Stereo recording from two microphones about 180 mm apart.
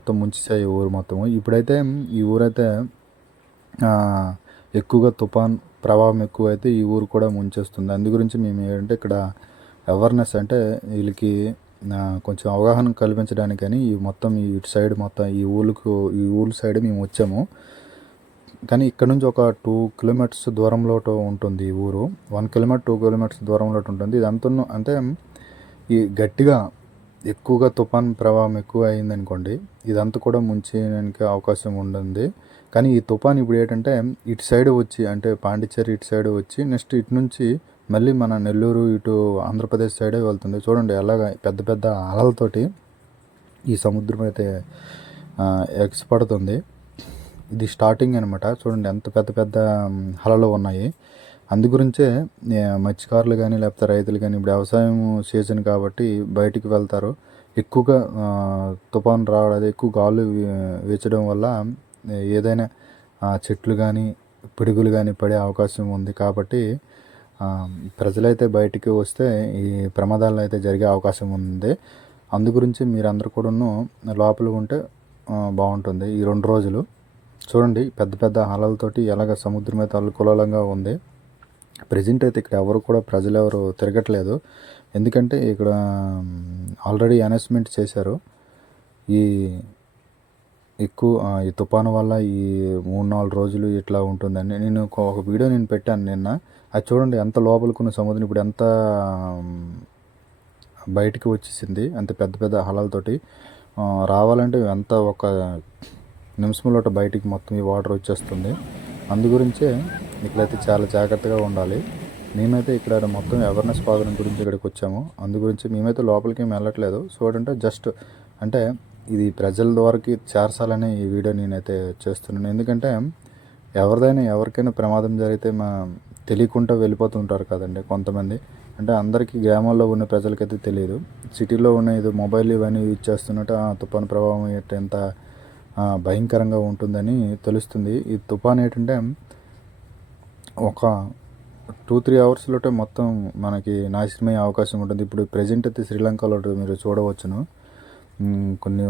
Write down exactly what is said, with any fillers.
మొత్తం ముంచేసాయి ఊరు మొత్తము. ఇప్పుడైతే ఈ ఊరైతే ఎక్కువగా తుఫాన్ ప్రభావం ఎక్కువైతే ఈ ఊరు కూడా ముంచేస్తుంది. అందు గురించి మేము ఏంటంటే ఇక్కడ అవేర్నెస్ అంటే వీళ్ళకి కొంచెం అవగాహన కల్పించడానికని ఈ మొత్తం ఈ ఇటు సైడ్ మొత్తం ఈ ఊళ్ళకు ఈ ఊళ్ళ సైడ్ మేము వచ్చాము. కానీ ఇక్కడ నుంచి ఒక టూ కిలోమీటర్స్ దూరంలో ఉంటుంది ఈ ఊరు. వన్ కిలోమీటర్ టూ కిలోమీటర్స్ దూరంలో ఉంటుంది. ఇదంతా అంటే ఈ గట్టిగా ఎక్కువగా తుఫాన్ ప్రభావం ఎక్కువ అయింది అనుకోండి, ఇదంతా కూడా ముంచేయడానికి అవకాశం ఉంటుంది. కానీ ఈ తుఫాన్ ఇప్పుడు ఏంటంటే ఇటు సైడ్ వచ్చి అంటే పాండిచ్చేరి ఇటు సైడ్ వచ్చి నెక్స్ట్ ఇటు నుంచి మళ్ళీ మన నెల్లూరు ఇటు ఆంధ్రప్రదేశ్ సైడే వెళ్తుంది. చూడండి అలాగా పెద్ద పెద్ద అలలతోటి ఈ సముద్రం అయితే ఎగసిపడుతుంది. ఇది స్టార్టింగ్ అనమాట. చూడండి ఎంత పెద్ద పెద్ద అలలు ఉన్నాయి. అందు గురించే మత్స్యకారులు కానీ లేకపోతే రైతులు కానీ ఇప్పుడు వ్యవసాయం సీజన్ కాబట్టి బయటికి వెళ్తారు. ఎక్కువగా తుఫాన్ రావడం ఎక్కువ గాలు వీచడం వల్ల ఏదైనా చెట్లు కానీ పిడుగులు కానీ పడే అవకాశం ఉంది. కాబట్టి ప్రజలైతే బయటికి వస్తే ఈ ప్రమాదాలు అయితే జరిగే అవకాశం ఉంది. అందు గురించి మీరందరూ కూడాను లోపల ఉంటే బాగుంటుంది ఈ రెండు రోజులు. చూడండి పెద్ద పెద్ద అలలతోటి ఎలాగ సముద్రం అయితే అల్లకల్లోలంగా ఉంది. ప్రజెంట్ అయితే ఇక్కడ ఎవరు కూడా ప్రజలు ఎవరు తిరగట్లేదు. ఎందుకంటే ఇక్కడ ఆల్రెడీ అనౌన్స్మెంట్ చేశారు. ఈ ఎక్కువ ఈ తుఫాను వల్ల ఈ మూడు నాలుగు రోజులు ఇట్లా ఉంటుందని. నేను ఒక వీడియో నేను పెట్టాను నిన్న. అది చూడండి ఎంత లోపలికున్న సముద్రం ఇప్పుడు ఎంత బయటికి వచ్చేసింది. అంత పెద్ద పెద్ద అలలతోటి రావాలంటే ఎంత ఒక నిమిషంలో బయటికి మొత్తం ఈ వాటర్ వచ్చేస్తుంది. అందు గురించే ఇక్కడైతే చాలా జాగ్రత్తగా ఉండాలి. మేమైతే ఇక్కడ మొత్తం అవేర్నెస్ ప్రోగ్రామ్ గురించి ఇక్కడికి వచ్చాము. అందు గురించి మేమైతే లోపలికి వెళ్ళట్లేదు. చూడంటే జస్ట్ అంటే ఇది ప్రజల ద్వారాకి చేర్చాలని ఈ వీడియో నేనైతే చేస్తున్నాను. ఎందుకంటే ఎవరిదైనా ఎవరికైనా ప్రమాదం జరిగితే మా తెలియకుండా వెళ్ళిపోతుంటారు కదండి కొంతమంది. అంటే అందరికీ గ్రామాల్లో ఉన్న ప్రజలకైతే తెలియదు. సిటీలో ఉన్న ఇది మొబైల్ ఇవన్నీ యూజ్ చేస్తున్నట్టు తుఫాను ప్రభావం ఎంత భయంకరంగా ఉంటుందని తెలుస్తుంది. ఈ తుఫాన్ ఏంటంటే ఒక టూ త్రీ అవర్స్లోటే మొత్తం మనకి నాశనమయ్యే అవకాశం ఉంటుంది. ఇప్పుడు ప్రజెంట్ అయితే శ్రీలంకలో మీరు చూడవచ్చును కొన్ని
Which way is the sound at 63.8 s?
25° right (ahead or behind).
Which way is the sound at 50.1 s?
30° right (ahead or behind).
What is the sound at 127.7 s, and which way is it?
Speech, 25° right (ahead or behind).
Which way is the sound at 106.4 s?
25° right (ahead or behind).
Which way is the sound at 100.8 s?
25° right (ahead or behind).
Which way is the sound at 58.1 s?
15° right (ahead or behind).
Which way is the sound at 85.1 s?
30° right (ahead or behind).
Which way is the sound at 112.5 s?
25° right (ahead or behind).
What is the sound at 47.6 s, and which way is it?
Speech, 25° right (ahead or behind).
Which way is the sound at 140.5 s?
20° right (ahead or behind).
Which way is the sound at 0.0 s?
30° right (ahead or behind).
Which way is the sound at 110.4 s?
25° right (ahead or behind).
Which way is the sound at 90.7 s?
25° right (ahead or behind).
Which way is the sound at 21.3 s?
20° right (ahead or behind).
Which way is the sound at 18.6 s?
30° right (ahead or behind).